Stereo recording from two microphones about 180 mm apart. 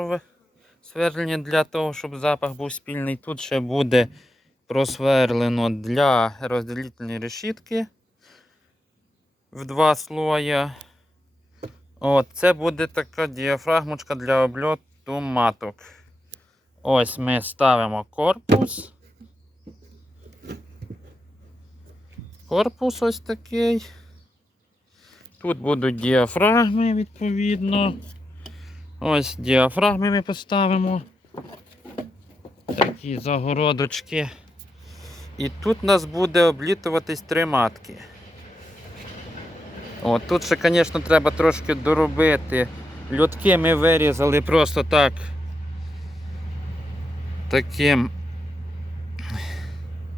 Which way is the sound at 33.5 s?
30° left (ahead or behind).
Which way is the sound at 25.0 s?
5° left (ahead or behind).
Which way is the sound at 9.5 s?
Centre (ahead or behind).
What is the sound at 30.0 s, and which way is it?
Speech, 20° left (ahead or behind).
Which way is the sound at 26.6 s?
30° left (ahead or behind).